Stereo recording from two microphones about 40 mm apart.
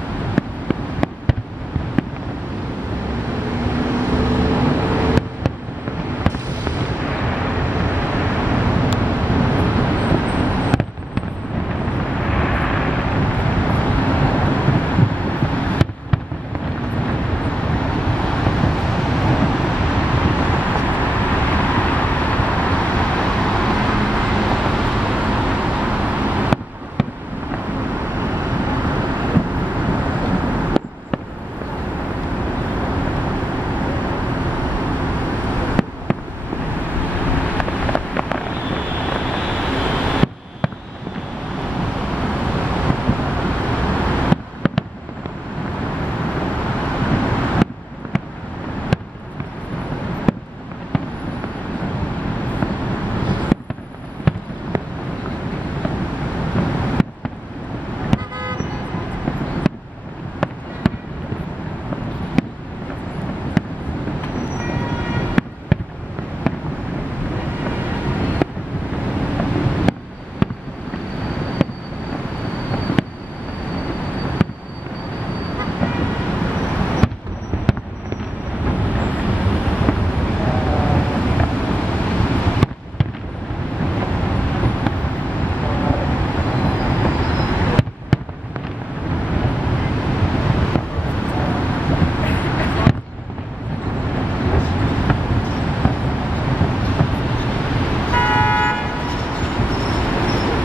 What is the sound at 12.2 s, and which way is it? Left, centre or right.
Vehicle, left.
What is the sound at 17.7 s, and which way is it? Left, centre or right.
Vehicle, left.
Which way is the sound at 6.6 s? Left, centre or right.
Right.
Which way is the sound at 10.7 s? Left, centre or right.
Centre.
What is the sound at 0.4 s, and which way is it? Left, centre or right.
Vehicle, centre.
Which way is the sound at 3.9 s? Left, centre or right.
Right.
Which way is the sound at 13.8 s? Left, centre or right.
Left.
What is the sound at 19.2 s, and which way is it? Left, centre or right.
Vehicle, centre.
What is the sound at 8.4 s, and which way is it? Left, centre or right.
Vehicle, right.